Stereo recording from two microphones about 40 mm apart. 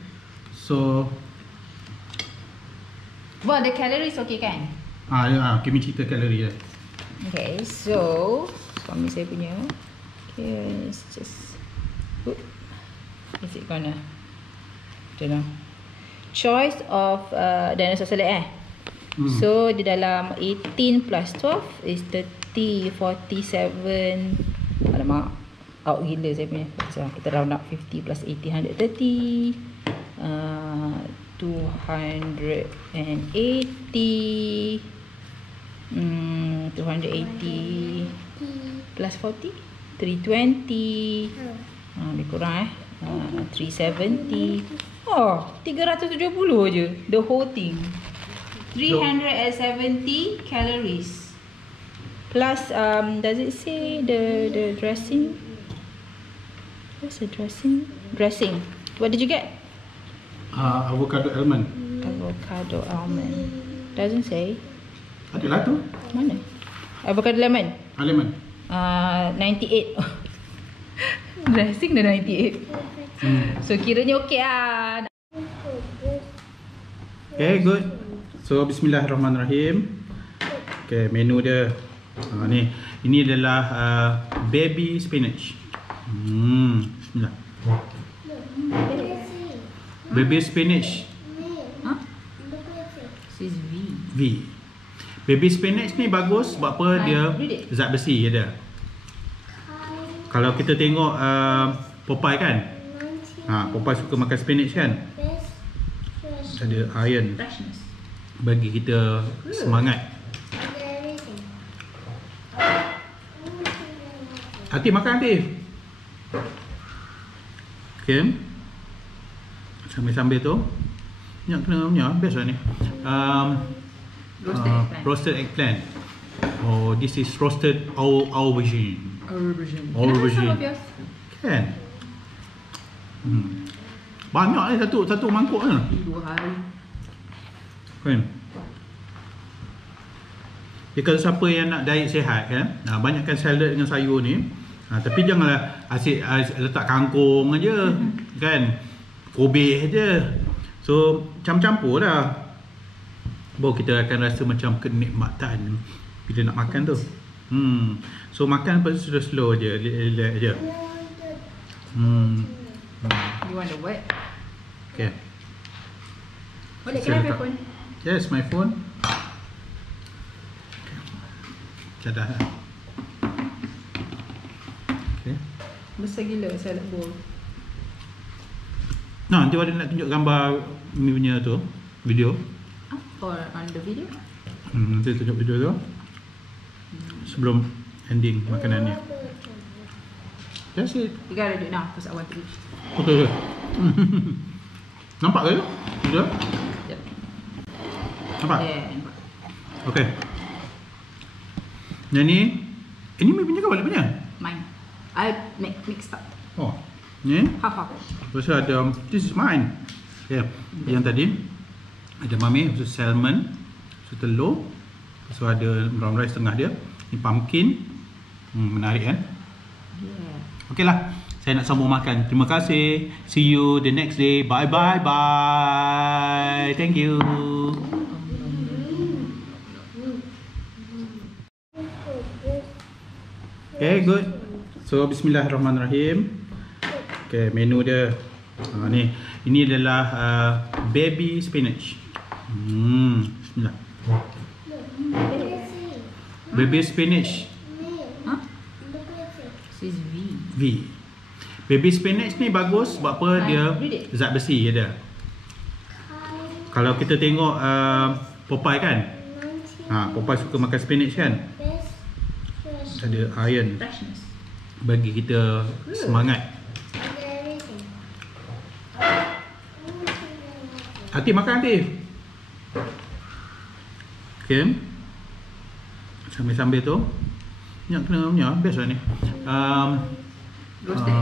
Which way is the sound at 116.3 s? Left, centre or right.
Right.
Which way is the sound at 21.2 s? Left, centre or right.
Centre.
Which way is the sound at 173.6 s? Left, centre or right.
Right.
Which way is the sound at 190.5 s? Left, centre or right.
Centre.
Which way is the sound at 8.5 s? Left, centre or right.
Right.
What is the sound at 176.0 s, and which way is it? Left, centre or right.
A man's voice, centre.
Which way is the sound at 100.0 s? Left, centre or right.
Right.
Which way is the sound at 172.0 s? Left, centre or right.
Right.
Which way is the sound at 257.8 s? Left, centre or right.
Right.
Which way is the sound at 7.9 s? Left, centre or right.
Right.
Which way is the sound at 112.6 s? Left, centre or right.
Centre.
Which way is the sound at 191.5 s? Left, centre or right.
Centre.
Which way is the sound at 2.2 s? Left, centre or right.
Centre.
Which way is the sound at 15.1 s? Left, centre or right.
Right.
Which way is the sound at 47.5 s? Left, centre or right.
Right.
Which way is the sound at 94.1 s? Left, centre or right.
Centre.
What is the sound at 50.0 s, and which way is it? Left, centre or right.
Speech, centre.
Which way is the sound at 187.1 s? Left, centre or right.
Right.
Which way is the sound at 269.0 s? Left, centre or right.
Centre.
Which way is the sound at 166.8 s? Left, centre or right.
Centre.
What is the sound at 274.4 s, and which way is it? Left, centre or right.
Speech, right.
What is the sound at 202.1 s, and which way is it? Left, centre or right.
Speech, right.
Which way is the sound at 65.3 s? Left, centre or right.
Right.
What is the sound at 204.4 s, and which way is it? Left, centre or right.
A woman's voice, centre.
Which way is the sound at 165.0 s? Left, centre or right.
Right.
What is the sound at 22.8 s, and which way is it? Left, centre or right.
A woman's voice, centre.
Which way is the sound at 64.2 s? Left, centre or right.
Centre.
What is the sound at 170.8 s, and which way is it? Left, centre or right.
Vehicle, right.